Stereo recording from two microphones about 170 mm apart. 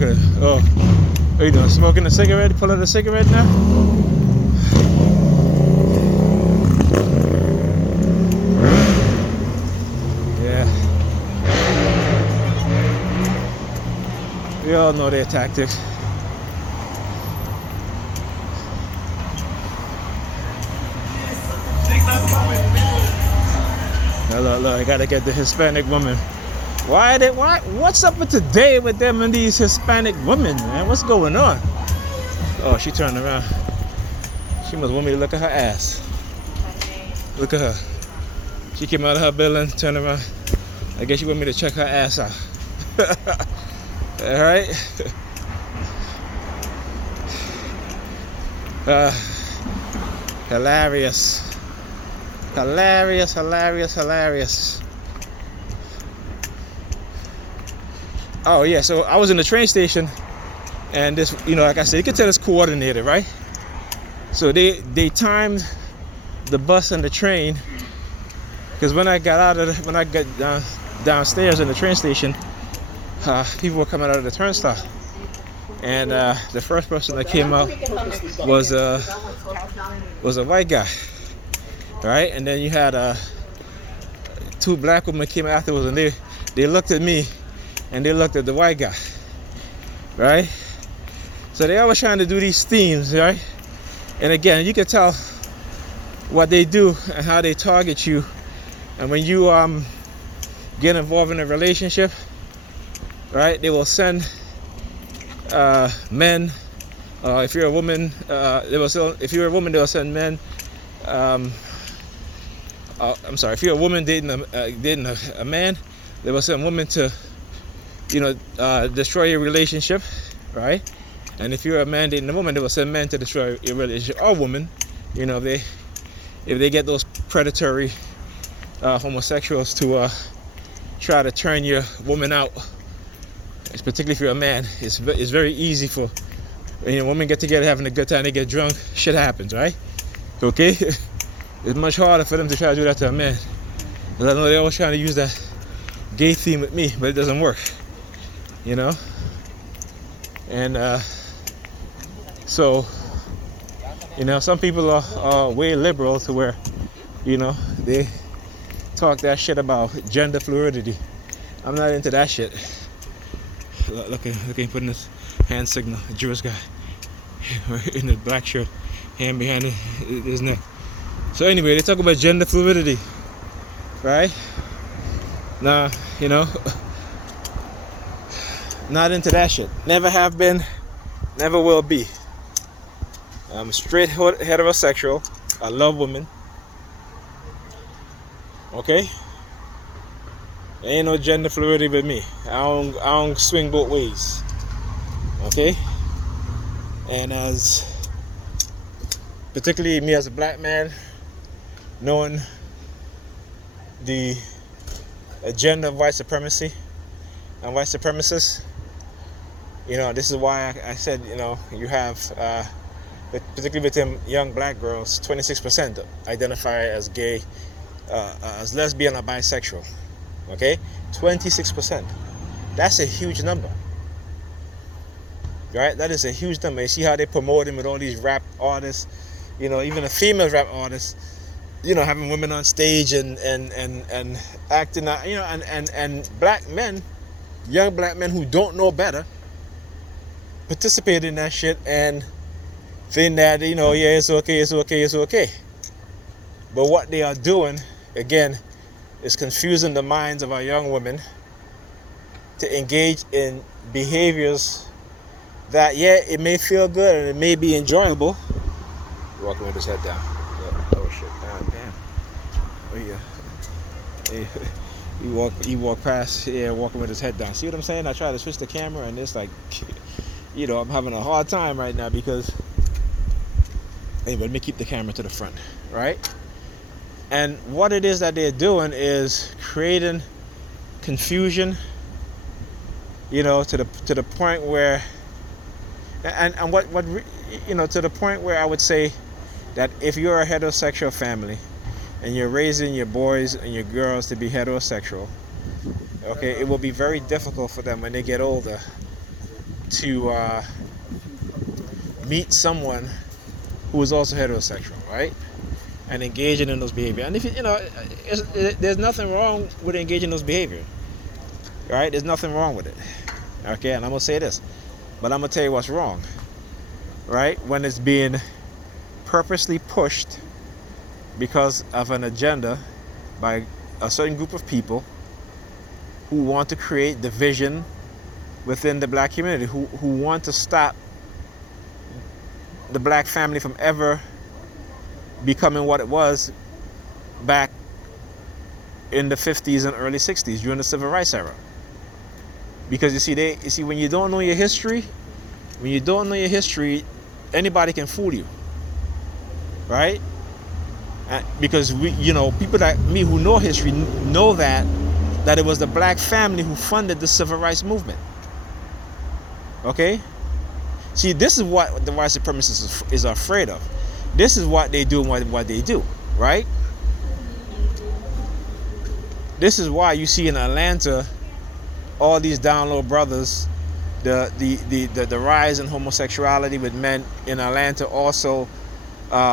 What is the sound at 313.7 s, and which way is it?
Speech, 60° right (ahead or behind).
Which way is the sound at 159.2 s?
90° right.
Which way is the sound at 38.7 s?
65° right (ahead or behind).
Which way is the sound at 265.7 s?
65° right (ahead or behind).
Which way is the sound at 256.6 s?
90° right.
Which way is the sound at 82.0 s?
90° right.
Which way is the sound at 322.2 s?
90° right.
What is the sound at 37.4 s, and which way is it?
Speech, 90° right.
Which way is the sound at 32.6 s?
80° right.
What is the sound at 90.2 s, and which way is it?
Speech, 90° right.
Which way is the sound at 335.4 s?
90° right.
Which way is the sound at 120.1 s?
90° right.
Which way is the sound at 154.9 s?
90° right.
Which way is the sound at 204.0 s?
65° right (ahead or behind).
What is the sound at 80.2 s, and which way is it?
Speech, 90° right.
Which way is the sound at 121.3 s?
90° right.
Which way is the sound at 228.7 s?
75° right (ahead or behind).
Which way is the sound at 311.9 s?
60° right (ahead or behind).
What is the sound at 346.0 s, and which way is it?
A man's voice, 55° right (ahead or behind).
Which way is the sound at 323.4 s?
90° right.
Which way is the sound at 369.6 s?
70° right (ahead or behind).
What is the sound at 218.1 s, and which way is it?
Speech, 75° right (ahead or behind).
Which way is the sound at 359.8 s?
70° right (ahead or behind).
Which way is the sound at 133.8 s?
90° right.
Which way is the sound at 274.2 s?
45° right (ahead or behind).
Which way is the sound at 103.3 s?
90° right.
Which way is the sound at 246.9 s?
70° right (ahead or behind).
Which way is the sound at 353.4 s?
55° right (ahead or behind).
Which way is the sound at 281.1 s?
60° right (ahead or behind).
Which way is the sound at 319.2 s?
90° right.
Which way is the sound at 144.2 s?
90° right.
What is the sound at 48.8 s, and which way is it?
Speech, 85° right.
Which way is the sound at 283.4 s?
70° right (ahead or behind).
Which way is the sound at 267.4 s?
40° right (ahead or behind).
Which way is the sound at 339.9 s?
90° right.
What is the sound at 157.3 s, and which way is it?
Speech, 85° right.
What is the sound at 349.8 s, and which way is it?
A man's voice, 65° right (ahead or behind).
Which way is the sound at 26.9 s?
90° right.